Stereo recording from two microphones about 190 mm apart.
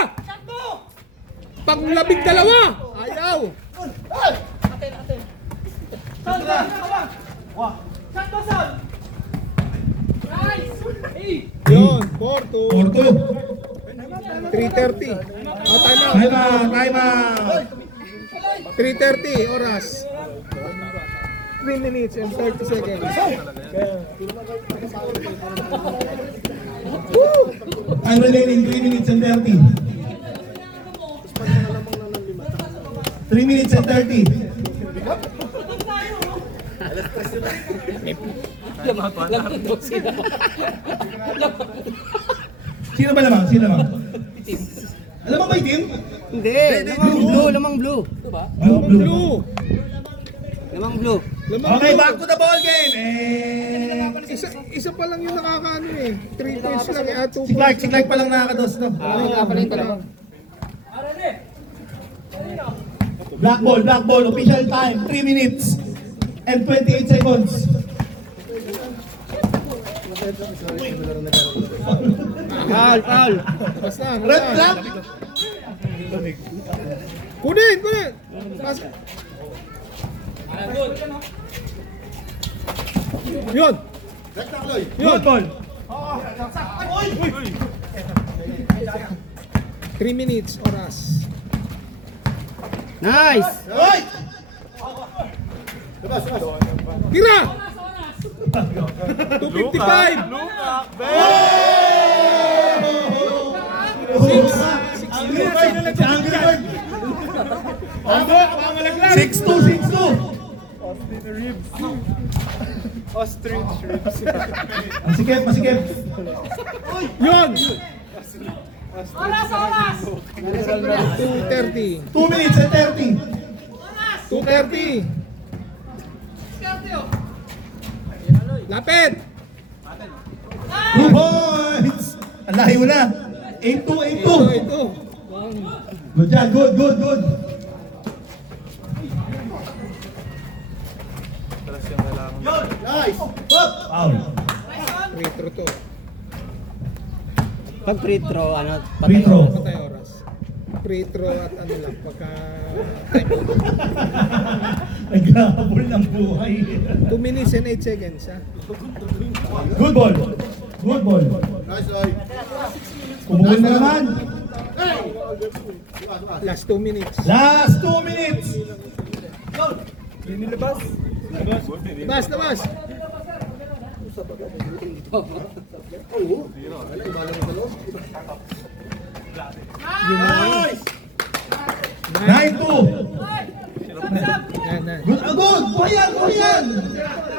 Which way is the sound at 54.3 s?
65° left (ahead or behind).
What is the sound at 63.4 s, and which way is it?
Speech, 50° right (ahead or behind).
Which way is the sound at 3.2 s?
65° left (ahead or behind).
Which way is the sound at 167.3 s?
45° right (ahead or behind).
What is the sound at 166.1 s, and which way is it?
Speech, 55° left (ahead or behind).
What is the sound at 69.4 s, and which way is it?
Clip-clop, 20° right (ahead or behind).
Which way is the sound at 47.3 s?
45° left (ahead or behind).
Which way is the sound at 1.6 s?
65° left (ahead or behind).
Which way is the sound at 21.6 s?
65° left (ahead or behind).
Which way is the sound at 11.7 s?
65° left (ahead or behind).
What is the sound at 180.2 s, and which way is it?
Clapping, 55° left (ahead or behind).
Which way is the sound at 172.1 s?
65° left (ahead or behind).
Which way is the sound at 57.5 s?
45° right (ahead or behind).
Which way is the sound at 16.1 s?
60° right (ahead or behind).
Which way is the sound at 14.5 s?
65° left (ahead or behind).